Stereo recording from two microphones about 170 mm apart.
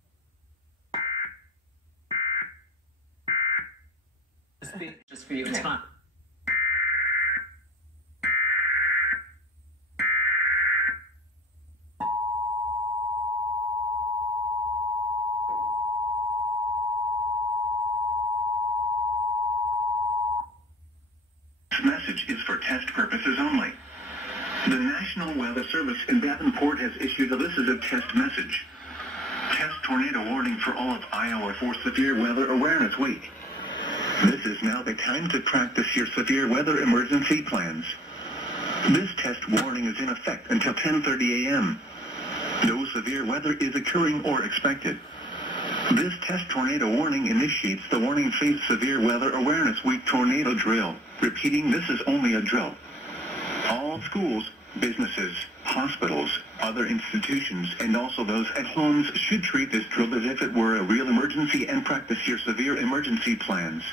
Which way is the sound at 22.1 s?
15° right (ahead or behind).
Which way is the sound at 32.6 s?
Centre (ahead or behind).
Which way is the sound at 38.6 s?
20° left (ahead or behind).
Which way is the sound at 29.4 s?
5° left (ahead or behind).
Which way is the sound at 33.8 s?
25° left (ahead or behind).